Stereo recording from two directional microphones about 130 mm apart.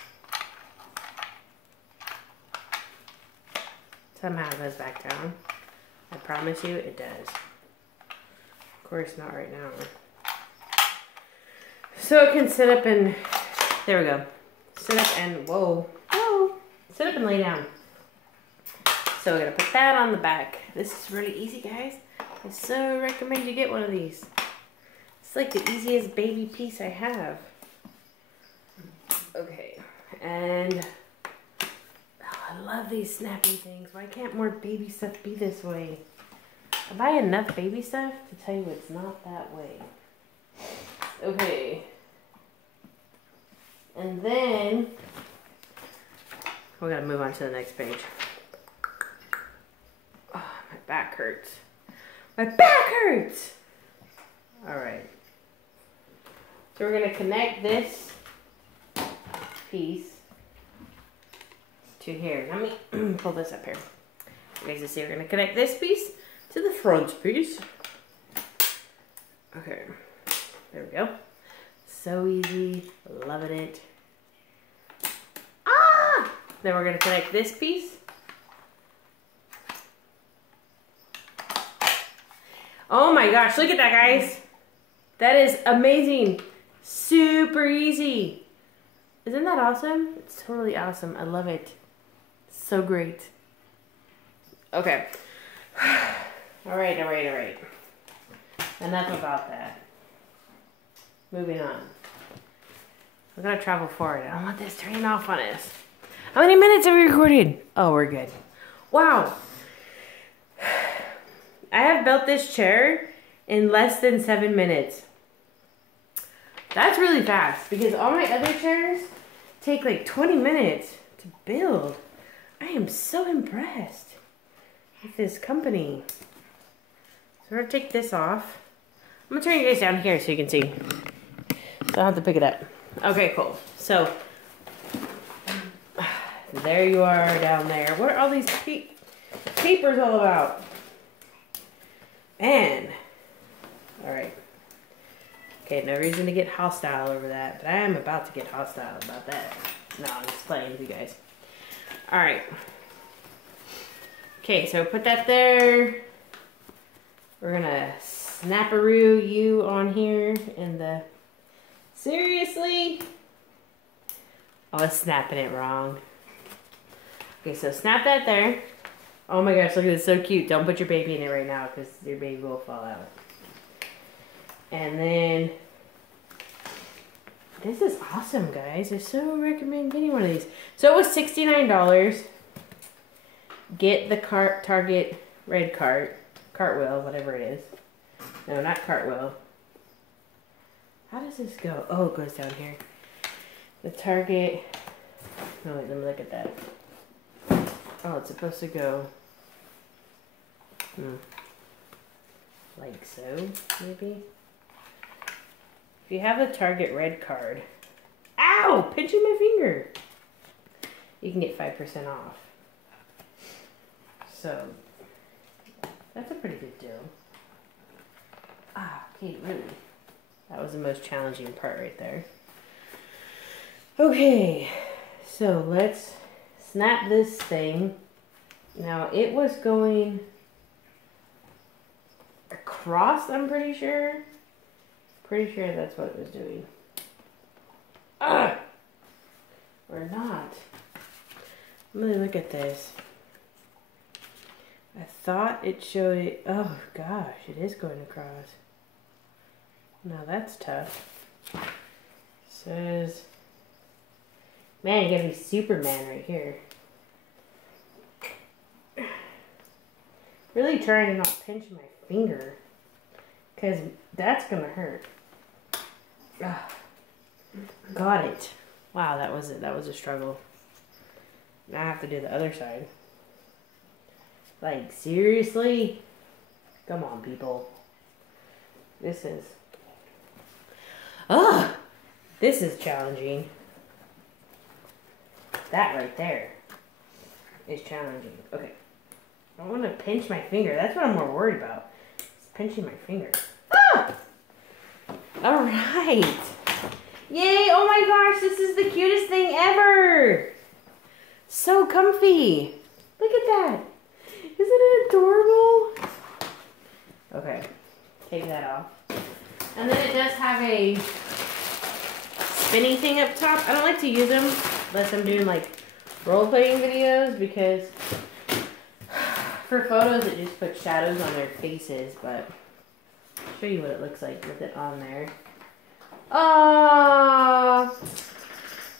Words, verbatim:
Somehow it goes back down. I promise you it does. Of course not right now. So it can sit up and, there we go. Sit up and, whoa, whoa, sit up and lay down. So we're gonna put that on the back. This is really easy, guys. I so recommend you get one of these. It's like the easiest baby piece I have. Okay, and oh, I love these snappy things. Why can't more baby stuff be this way? I buy enough baby stuff to tell you it's not that way. Okay. And then we're gonna move on to the next page. Oh, my back hurts. My back hurts! Alright. So we're gonna connect this piece to here. Let me pull this up here. You guys can see we're gonna connect this piece to the front piece. Okay. There we go. So easy. Loving it. Ah! Then we're going to connect this piece. Oh my gosh, look at that, guys. That is amazing. Super easy. Isn't that awesome? It's totally awesome. I love it. So great. Okay. All right, all right, all right. Enough about that. Moving on. We're gonna travel forward. I don't want this turning off on us. How many minutes have we recorded? Oh, we're good. Wow. I have built this chair in less than seven minutes. That's really fast because all my other chairs take like twenty minutes to build. I am so impressed with this company. So we're gonna take this off. I'm gonna turn you guys down here so you can see. So I don't have to pick it up. Okay, cool. So, there you are down there. What are all these pa papers all about? Man. Alright. Okay, no reason to get hostile over that, but I am about to get hostile about that. No, I'm just playing with you guys. Alright. Okay, so put that there. We're gonna snap-a-roo you on here in the... Seriously? I was snapping it wrong. Okay, so snap that there. Oh my gosh, look at this, so cute. Don't put your baby in it right now because your baby will fall out. And then, this is awesome, guys. I so recommend getting one of these. So it was sixty-nine dollars. get the cart, Target red cart, cartwheel, whatever it is. No, not cartwheel. How does this go? Oh, it goes down here. The Target, oh wait, let me look at that. Oh, it's supposed to go, hmm, like so, maybe? If you have the Target red card, ow, pinching my finger, you can get five percent off. So, that's a pretty good deal. Ah, okay, really. That was the most challenging part right there. Okay, so let's snap this thing. Now, it was going across, I'm pretty sure. Pretty sure that's what it was doing. Ah! Or not. Let me look at this. I thought it showed it. Oh gosh, it is going across. Now that's tough. It says, man, you gotta be Superman right here. Really trying to not pinch my finger, because that's gonna hurt. Ugh. Got it. Wow, that was it. That was a struggle. Now I have to do the other side. Like, seriously? Come on, people. This is... Ugh! This is challenging. That right there is challenging. Okay. I don't want to pinch my finger. That's what I'm more worried about. It's pinching my finger. Ah! Alright. Yay! Oh my gosh, this is the cutest thing ever! So comfy. Look at that. Isn't it adorable? Okay, take that off. And then it does have a spinny thing up top. I don't like to use them unless I'm doing like role-playing videos, because for photos it just puts shadows on their faces, but I'll show you what it looks like with it on there. Aww!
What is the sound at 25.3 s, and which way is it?
Speech, 20° left (ahead or behind).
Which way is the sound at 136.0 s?
35° left (ahead or behind).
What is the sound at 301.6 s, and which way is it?
A woman's voice, 45° left (ahead or behind).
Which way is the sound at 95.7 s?
15° left (ahead or behind).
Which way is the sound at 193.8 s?
45° left (ahead or behind).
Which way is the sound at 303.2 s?
15° left (ahead or behind).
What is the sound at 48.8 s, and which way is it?
Ping, 15° left (ahead or behind).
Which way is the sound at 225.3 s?
35° left (ahead or behind).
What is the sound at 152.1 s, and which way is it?
Speech, 60° left (ahead or behind).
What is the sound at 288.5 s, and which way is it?
Speech, 20° left (ahead or behind).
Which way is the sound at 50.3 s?
10° left (ahead or behind).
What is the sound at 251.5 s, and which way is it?
Speech, 30° left (ahead or behind).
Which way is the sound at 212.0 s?
30° left (ahead or behind).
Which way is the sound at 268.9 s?
50° left (ahead or behind).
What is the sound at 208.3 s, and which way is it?
Speech, 35° left (ahead or behind).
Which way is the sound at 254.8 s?
35° left (ahead or behind).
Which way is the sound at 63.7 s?
10° left (ahead or behind).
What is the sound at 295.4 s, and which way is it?
A woman's voice, 40° left (ahead or behind).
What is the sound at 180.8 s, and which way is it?
Speech, 40° left (ahead or behind).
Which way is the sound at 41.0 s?
10° right (ahead or behind).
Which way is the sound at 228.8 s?
25° left (ahead or behind).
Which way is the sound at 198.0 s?
35° left (ahead or behind).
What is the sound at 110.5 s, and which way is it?
Gasp, 15° left (ahead or behind).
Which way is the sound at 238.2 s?
35° left (ahead or behind).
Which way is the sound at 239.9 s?
40° left (ahead or behind).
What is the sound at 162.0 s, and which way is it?
Speech, 35° left (ahead or behind).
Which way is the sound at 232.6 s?
30° left (ahead or behind).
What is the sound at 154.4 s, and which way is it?
Speech, 45° left (ahead or behind).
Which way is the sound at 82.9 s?
25° left (ahead or behind).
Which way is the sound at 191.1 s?
35° left (ahead or behind).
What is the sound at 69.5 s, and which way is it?
Speech, 20° left (ahead or behind).